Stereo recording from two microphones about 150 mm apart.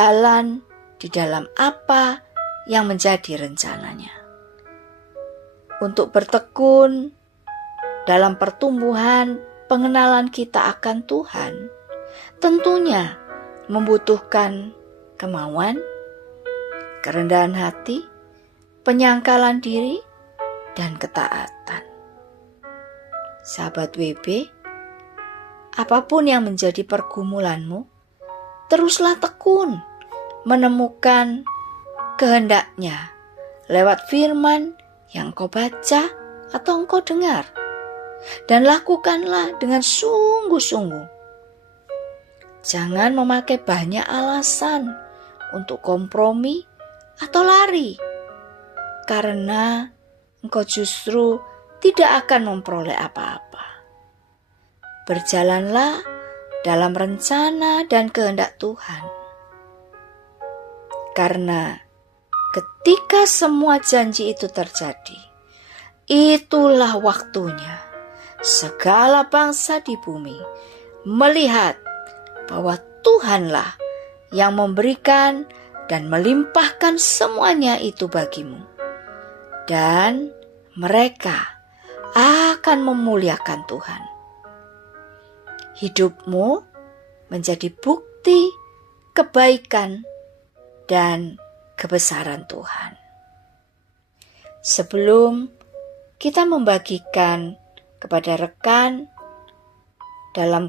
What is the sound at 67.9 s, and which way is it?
Speech, 35° right (ahead or behind).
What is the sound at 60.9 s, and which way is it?
Speech, 40° right (ahead or behind).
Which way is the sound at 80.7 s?
45° right (ahead or behind).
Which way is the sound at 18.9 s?
45° right (ahead or behind).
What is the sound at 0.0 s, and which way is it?
Music, 45° right (ahead or behind).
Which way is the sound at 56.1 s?
30° right (ahead or behind).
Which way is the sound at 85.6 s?
45° right (ahead or behind).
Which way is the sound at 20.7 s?
45° right (ahead or behind).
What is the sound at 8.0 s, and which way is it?
Music, 45° right (ahead or behind).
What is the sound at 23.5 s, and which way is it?
Speech, 45° right (ahead or behind).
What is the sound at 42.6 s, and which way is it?
Speech, 40° right (ahead or behind).